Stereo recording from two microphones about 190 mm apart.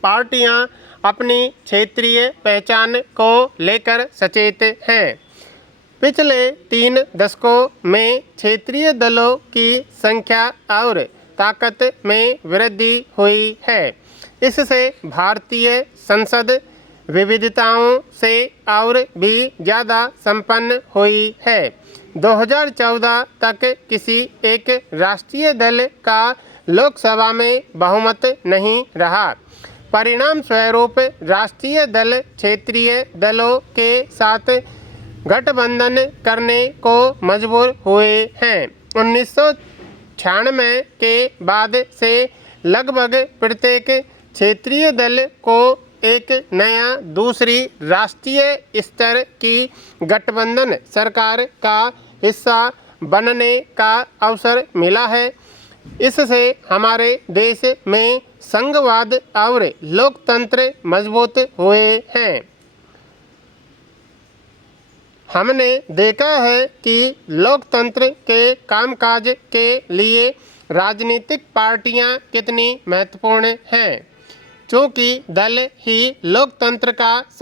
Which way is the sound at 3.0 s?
10° right (ahead or behind).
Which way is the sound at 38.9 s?
15° right (ahead or behind).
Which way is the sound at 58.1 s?
20° right (ahead or behind).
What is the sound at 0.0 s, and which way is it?
Speech, 10° right (ahead or behind).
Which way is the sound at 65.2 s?
15° right (ahead or behind).